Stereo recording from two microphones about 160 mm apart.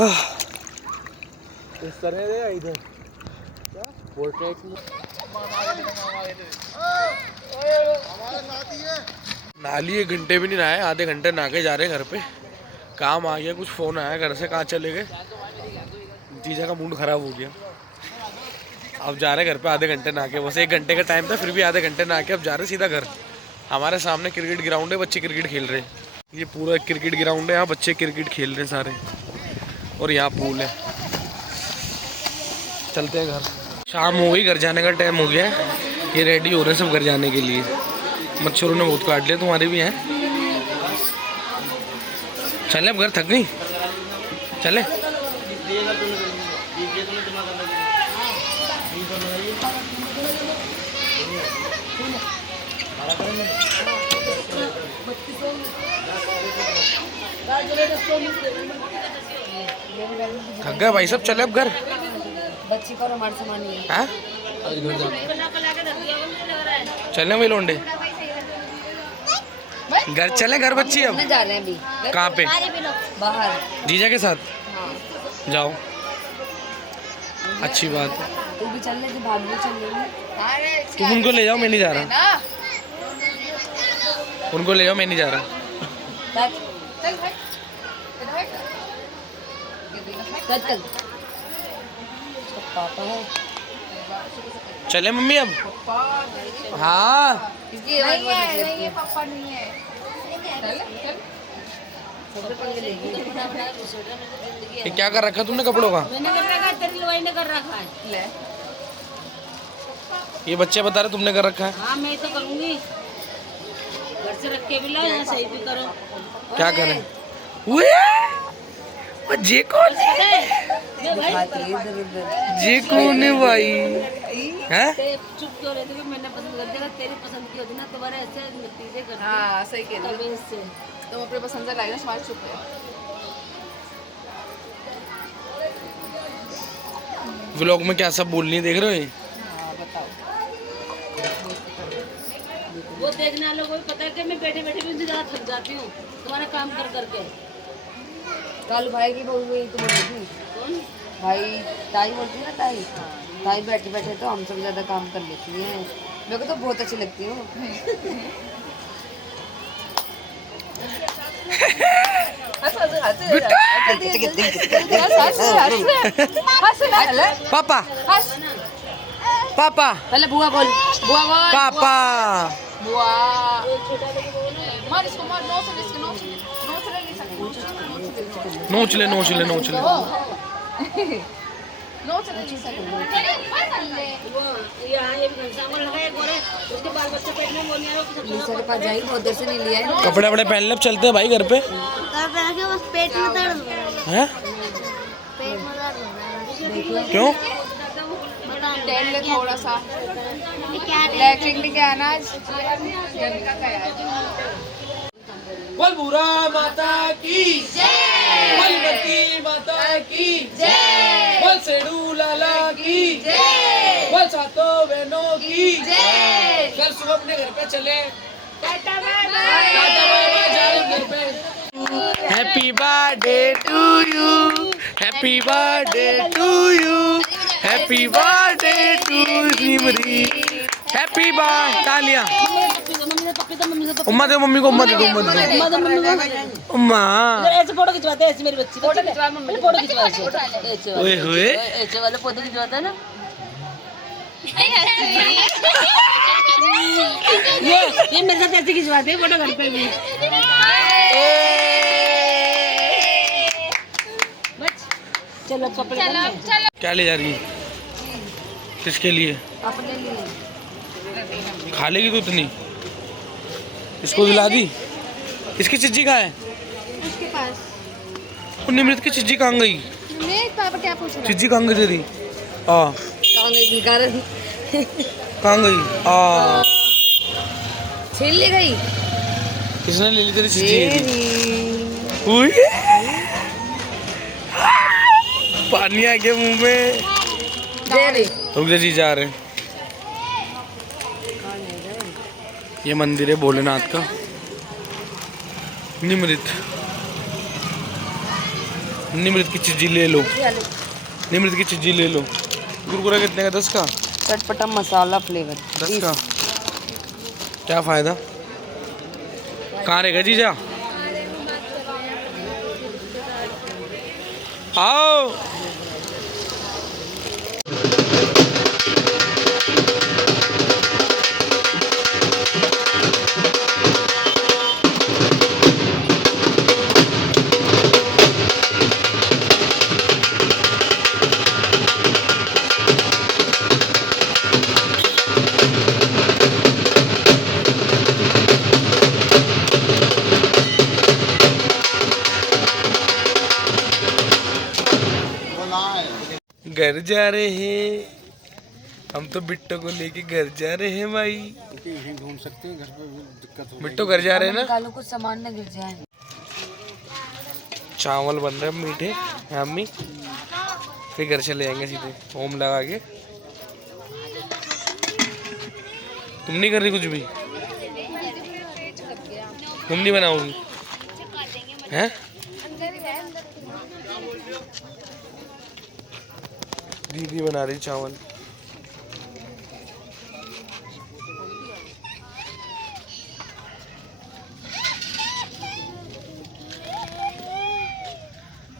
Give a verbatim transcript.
Kızlar nereye aydı? Porta ekmek. नाली एक घंटे भी नहीं नहाए, आधे घंटे नहा के जा रहे घर पे। काम आ गया, कुछ फोन आया घर से, कहाँ चले गए, जीजा का मूड खराब हो गया। अब जा रहे घर पे आधे घंटे नहा के, बस एक घंटे का टाइम था फिर भी आधे घंटे नहा के अब जा रहे सीधा घर। हमारे सामने क्रिकेट ग्राउंड है, बच्चे क्रिकेट खेल रहे हैं। ये पूरा क्रिकेट ग्राउंड है, यहाँ बच्चे क्रिकेट खेल रहे हैं सारे, और यहाँ पूल है। चलते हैं घर, शाम हो गई, घर जाने का टाइम हो गया है। ये रेडी हो रहे हैं सब घर जाने के लिए। मच्छरों ने बहुत काट लिया, तुम्हारे भी हैं। चले अब घर, थक गई, चले। थक गए भाई सब, चले अब घर। बच्ची पर हमारे सामान नहीं है। चले भाई लोंडे, घर चले, घर बच्ची अब जा रहे हैं अभी। कहाँ पे? बाहर, जीजा के साथ। हाँ। जाओ, अच्छी बात है। तू भी चल ले, भाग भी चल ले। तुम उनको ले जाओ, मैं नहीं जा रहा। उनको ले जाओ, मैं नहीं जा रहा। चले मम्मी अब। हाँ इसकी नहीं है, नहीं है, पापा नहीं है। ये क्या कर रखा तुमने कपड़ों का? मैंने कर रखा, तेरी लवाई ने कर रखा है। ये बच्चे बता रहे तुमने कर रखा है। हाँ मैं तो करूँगी, घर से रख के भी लाओ, यहाँ सही भी करो। क्या करें? जे कौन है? जे कौन है भाई? हैं? चुप क्यों रहते हो? मैंने पसंद कर दिया, तेरी पसंद की होती ना, तुम्हारे ऐसे नतीजे करते। हाँ सही कह रही हो, तुम अपने पसंद से लाई ना, समाज चुप है। व्लॉग में क्या सब बोलनी है, देख रहे हो? हाँ बताओ। वो देखने वालों को भी पता है कि मैं बैठे बैठे भी ज़्यादा थक जाती हूँ तुम्हारा काम कर करके। कल भाई की बहू हुई, तुम कौन भाई? ताई बोलती है ना, ताई। ताई बैठे बैठे तो हम सब ज़्यादा काम कर लेती हैं। मेरे को तो बहुत अच्छी लगती हूँ। पापा पापा पहले बुआ बोल, बुआ बोल, पापा बुआ। मार इसको, मार। नोच ले इसको, नोच ले, नोच ले नहीं सकती। नोच ले, नोच ले, नोच ले, नोच ले नहीं सकती। यहाँ ये भी घंटा लगा है गोरे, उसके बाल बच्चे पेट में बोलने वालों को सब के पास जाई, बहुत देर से नहीं लिया है। कपड़े बड़े पहन ले, चलते हैं भाई घर पे। बस पेट में दर्द है। क्यों? टाइम में थोड़ा सा इलेक्ट्रिक भी क्या ना बोल बुरा माता की जय, बोल बत्ती माता की जय, बोल सेडू लाला की जय, बोल सातों बहनों की जय। कल सुबह अपने घर पे चले, tata bye bye, tata bye bye, जाओ घर पे। Happy birthday to you, happy birthday to you, happy birthday to Simri, happy birthday. तालियां उम्मा दे, मम्मी को उम्मा दे, उम्मा दे, उम्मा ऐसे फोटो खिंचवाते हैं, ऐसे मेरी बच्ची फोटो खिंचवा, मम्मी फोटो खिंचवा, ऐसे ओए होए ऐसे वाले फोटो खिंचवाता है ना। ये ये मेरे साथ ऐसे खिंचवाते हैं फोटो घर पे भी। चलो चलो क्या ले जा रही है? किसके लिए? अपने लिए। खा लेगी तू इतनी? इसको दिला दी? इसकी चिज्जी कहाँ है? उसके पास। निमृत की चिज्जी कहाँ गई? पापा क्या पूछ रहे? चिज्जी कहाँ गई तेरी? हाँ कहाँ गई? कहाँ गई? हाँ छीन ले गई। किसने ले ली तेरी चिज्जी? पानी आ गया मुंह में। रुक जा जी, जा रहे। ये मंदिर है भोलेनाथ का, निमृत। निमृत की चिज्जी ले लो, निमृत की चिज्जी ले लो। कुरकुरा कितने का? दस का। चटपटा मसाला फ्लेवर दस का। क्या फायदा? कहाँ रहेगा जीजा? आओ घर जा रहे हैं हम तो, बिट्टो को लेके घर जा रहे हैं भाई। ढूंढ सकते हैं घर पे, दिक्कत हो। बिट्टो घर जा रहे हैं ना, कुछ सामान ना गिर जाए। चावल बन रहे हैं मीठे मम्मी, फिर घर चले जाएंगे सीधे होम लगा के। तुम नहीं कर रही कुछ भी? तुम नहीं बनाओगी हैं? दीदी बना रही चावल।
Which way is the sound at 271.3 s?
20° left (ahead or behind).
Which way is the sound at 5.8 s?
35° left (ahead or behind).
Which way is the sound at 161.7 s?
5° left (ahead or behind).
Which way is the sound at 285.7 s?
10° left (ahead or behind).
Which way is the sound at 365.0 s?
15° left (ahead or behind).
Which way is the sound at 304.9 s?
15° left (ahead or behind).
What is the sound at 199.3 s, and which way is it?
A woman's voice, 45° right (ahead or behind).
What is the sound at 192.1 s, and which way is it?
Speech, centre (ahead or behind).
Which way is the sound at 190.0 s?
20° left (ahead or behind).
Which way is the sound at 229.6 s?
10° left (ahead or behind).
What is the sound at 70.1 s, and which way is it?
Speech, 20° left (ahead or behind).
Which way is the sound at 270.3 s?
10° left (ahead or behind).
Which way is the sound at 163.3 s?
5° left (ahead or behind).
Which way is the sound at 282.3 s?
10° left (ahead or behind).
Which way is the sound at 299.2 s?
5° left (ahead or behind).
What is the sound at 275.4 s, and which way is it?
Speech, 20° left (ahead or behind).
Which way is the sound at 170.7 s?
5° left (ahead or behind).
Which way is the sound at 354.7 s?
25° left (ahead or behind).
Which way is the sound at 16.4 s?
20° right (ahead or behind).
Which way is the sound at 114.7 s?
45° left (ahead or behind).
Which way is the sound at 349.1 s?
Centre (ahead or behind).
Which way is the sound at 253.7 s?
50° left (ahead or behind).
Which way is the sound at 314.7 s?
10° left (ahead or behind).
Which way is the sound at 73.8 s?
40° left (ahead or behind).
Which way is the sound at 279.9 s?
25° right (ahead or behind).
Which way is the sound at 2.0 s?
75° right (ahead or behind).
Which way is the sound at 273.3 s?
70° right (ahead or behind).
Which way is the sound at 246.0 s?
40° left (ahead or behind).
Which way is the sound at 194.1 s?
30° left (ahead or behind).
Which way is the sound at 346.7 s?
5° right (ahead or behind).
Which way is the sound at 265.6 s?
15° left (ahead or behind).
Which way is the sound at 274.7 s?
70° right (ahead or behind).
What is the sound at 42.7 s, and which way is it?
Speech, 10° left (ahead or behind).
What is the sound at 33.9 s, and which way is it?
Speech, 10° left (ahead or behind).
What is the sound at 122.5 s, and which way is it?
A man's voice, 5° left (ahead or behind).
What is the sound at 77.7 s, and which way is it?
Speech, 30° left (ahead or behind).